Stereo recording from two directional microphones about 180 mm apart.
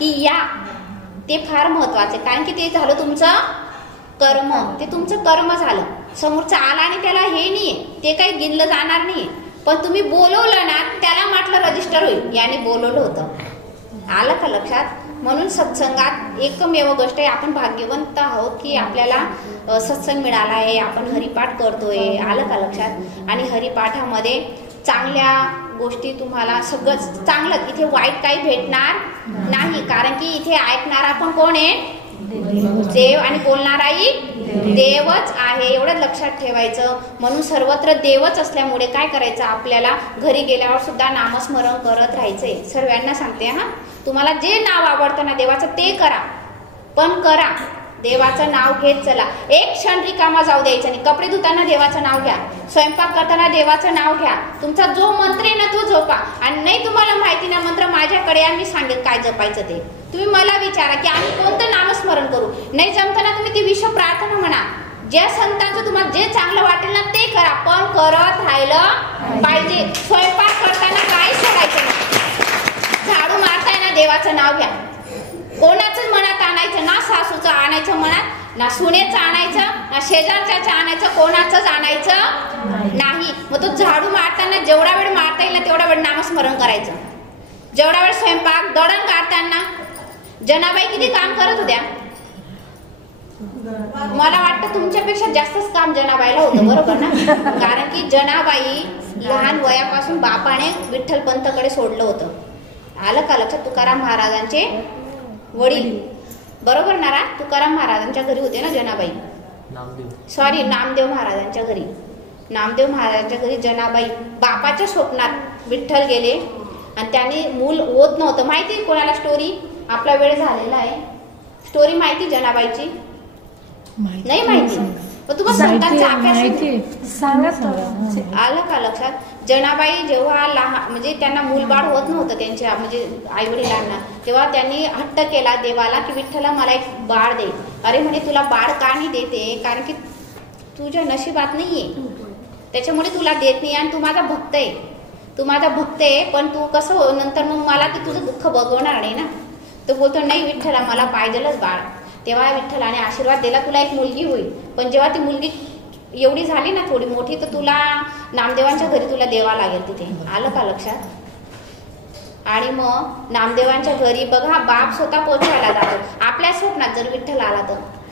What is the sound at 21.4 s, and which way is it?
A woman's voice, 45° left (ahead or behind).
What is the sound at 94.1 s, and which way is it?
A woman's voice, 45° left (ahead or behind).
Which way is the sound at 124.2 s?
40° left (ahead or behind).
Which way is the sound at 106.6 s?
40° left (ahead or behind).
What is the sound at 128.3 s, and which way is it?
A woman's voice, 45° left (ahead or behind).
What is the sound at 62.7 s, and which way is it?
A woman's voice, 40° left (ahead or behind).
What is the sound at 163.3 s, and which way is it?
A woman's voice, 40° left (ahead or behind).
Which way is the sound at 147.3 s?
45° left (ahead or behind).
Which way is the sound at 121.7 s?
40° left (ahead or behind).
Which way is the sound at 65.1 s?
40° left (ahead or behind).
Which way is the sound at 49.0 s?
45° left (ahead or behind).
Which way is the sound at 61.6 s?
45° left (ahead or behind).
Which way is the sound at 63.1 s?
40° left (ahead or behind).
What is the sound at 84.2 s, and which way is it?
A woman's voice, 40° left (ahead or behind).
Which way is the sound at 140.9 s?
45° left (ahead or behind).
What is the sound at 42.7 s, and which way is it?
A woman's voice, 45° left (ahead or behind).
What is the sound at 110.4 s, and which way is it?
A woman's voice, 40° left (ahead or behind).